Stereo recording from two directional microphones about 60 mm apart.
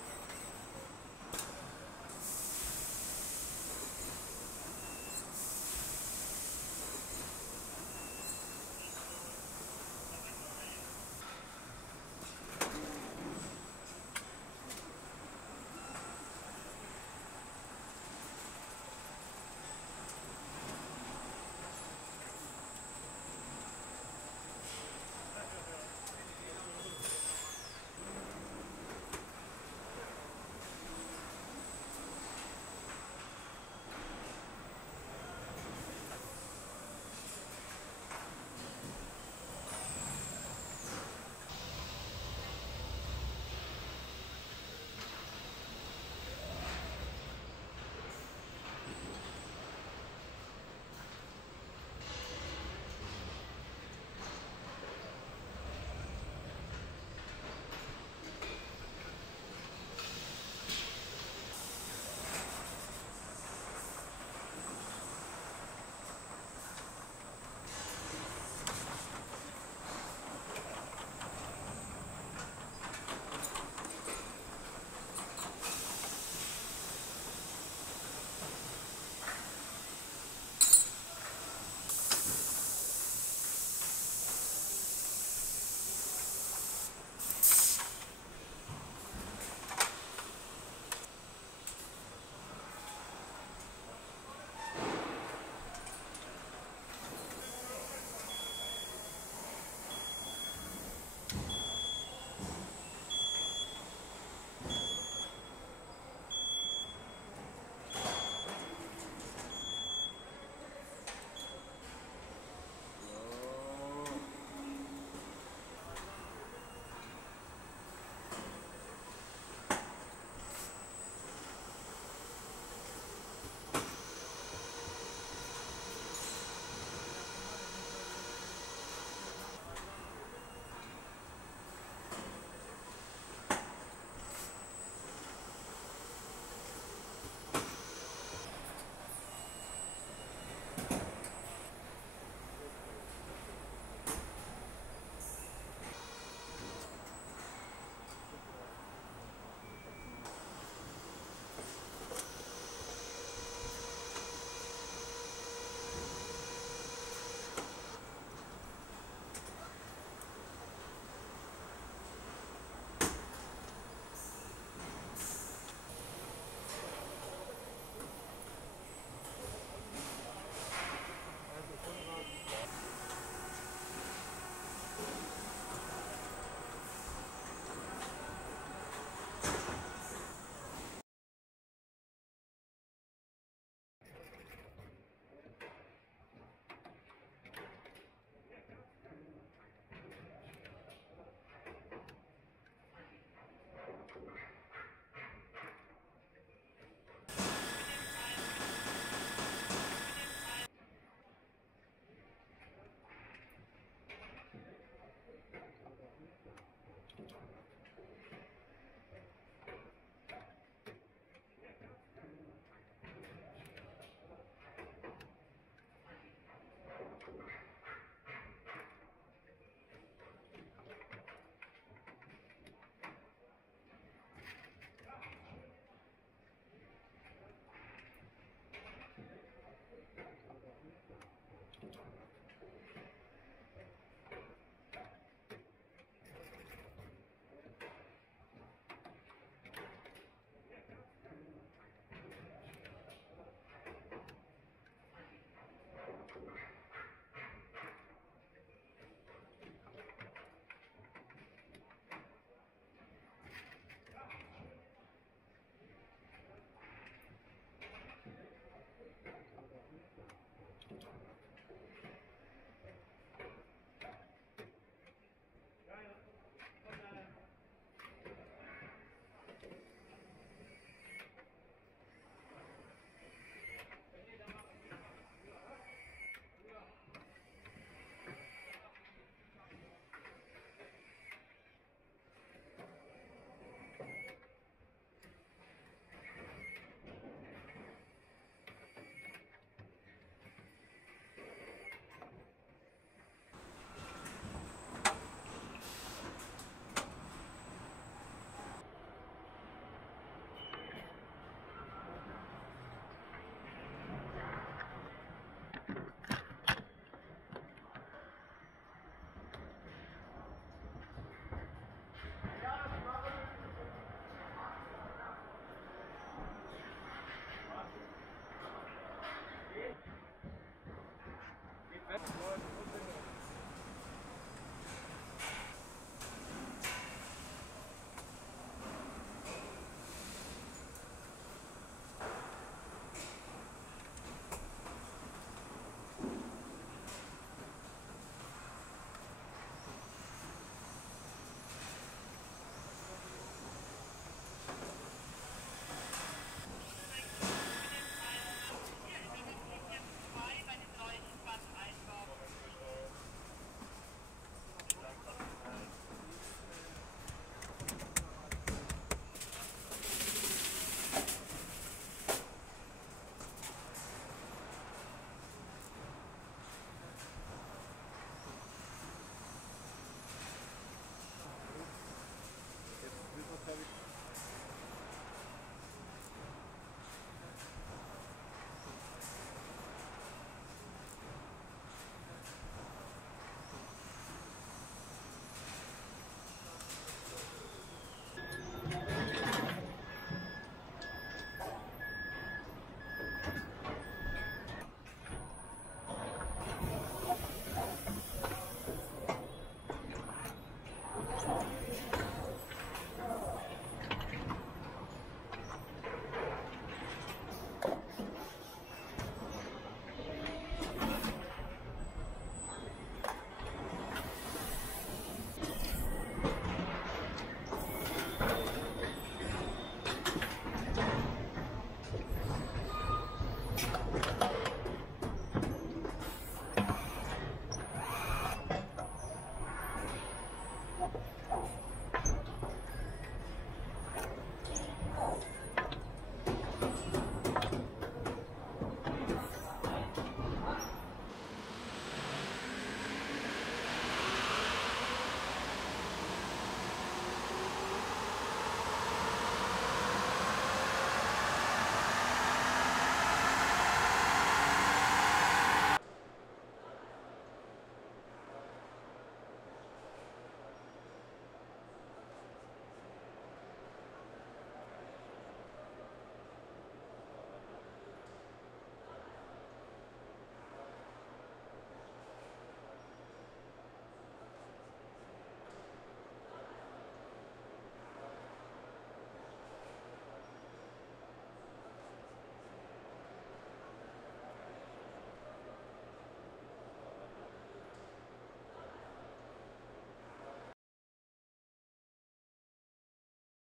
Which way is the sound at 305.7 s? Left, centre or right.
Right.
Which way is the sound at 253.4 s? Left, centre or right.
Centre.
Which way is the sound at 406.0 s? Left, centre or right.
Centre.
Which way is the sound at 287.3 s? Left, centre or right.
Centre.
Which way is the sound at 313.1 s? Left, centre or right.
Right.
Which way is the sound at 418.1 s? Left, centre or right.
Right.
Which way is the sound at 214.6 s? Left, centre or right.
Centre.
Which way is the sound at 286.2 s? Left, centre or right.
Centre.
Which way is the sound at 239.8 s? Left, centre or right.
Centre.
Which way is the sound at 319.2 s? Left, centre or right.
Right.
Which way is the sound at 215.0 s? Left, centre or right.
Centre.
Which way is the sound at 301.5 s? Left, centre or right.
Right.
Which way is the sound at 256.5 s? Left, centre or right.
Centre.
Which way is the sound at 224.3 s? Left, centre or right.
Centre.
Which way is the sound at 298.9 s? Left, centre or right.
Right.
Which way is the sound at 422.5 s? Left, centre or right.
Left.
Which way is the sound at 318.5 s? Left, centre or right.
Right.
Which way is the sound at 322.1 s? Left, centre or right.
Right.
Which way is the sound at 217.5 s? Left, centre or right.
Centre.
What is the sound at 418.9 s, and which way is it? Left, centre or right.
Train, right.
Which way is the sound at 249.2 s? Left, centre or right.
Centre.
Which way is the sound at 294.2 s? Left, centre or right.
Centre.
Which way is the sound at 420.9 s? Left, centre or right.
Right.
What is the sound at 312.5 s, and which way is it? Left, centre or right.
Music, right.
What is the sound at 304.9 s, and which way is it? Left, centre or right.
Vehicle, right.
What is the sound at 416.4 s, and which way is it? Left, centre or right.
Music, centre.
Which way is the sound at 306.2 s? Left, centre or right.
Right.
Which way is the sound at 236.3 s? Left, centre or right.
Centre.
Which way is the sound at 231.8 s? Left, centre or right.
Centre.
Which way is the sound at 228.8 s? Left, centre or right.
Centre.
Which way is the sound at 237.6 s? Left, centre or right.
Centre.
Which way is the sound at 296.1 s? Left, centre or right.
Left.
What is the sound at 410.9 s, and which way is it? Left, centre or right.
Music, right.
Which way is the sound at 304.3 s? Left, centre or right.
Right.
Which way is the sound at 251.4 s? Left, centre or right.
Centre.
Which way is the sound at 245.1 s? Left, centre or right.
Centre.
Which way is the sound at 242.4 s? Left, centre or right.
Centre.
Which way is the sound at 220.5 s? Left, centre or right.
Centre.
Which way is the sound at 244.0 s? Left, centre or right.
Centre.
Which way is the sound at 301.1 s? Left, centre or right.
Right.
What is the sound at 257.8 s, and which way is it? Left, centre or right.
Vehicle, centre.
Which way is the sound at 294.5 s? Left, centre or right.
Centre.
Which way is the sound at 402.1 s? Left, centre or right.
Centre.